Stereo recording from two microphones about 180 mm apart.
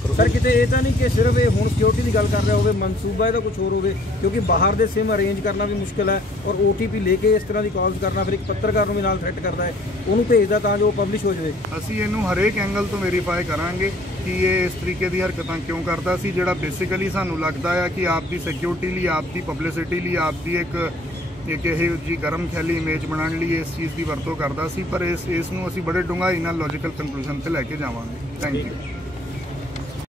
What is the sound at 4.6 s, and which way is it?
Speech, 60° left (ahead or behind).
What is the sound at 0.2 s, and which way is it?
Speech, 55° left (ahead or behind).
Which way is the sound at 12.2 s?
5° right (ahead or behind).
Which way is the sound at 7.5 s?
55° left (ahead or behind).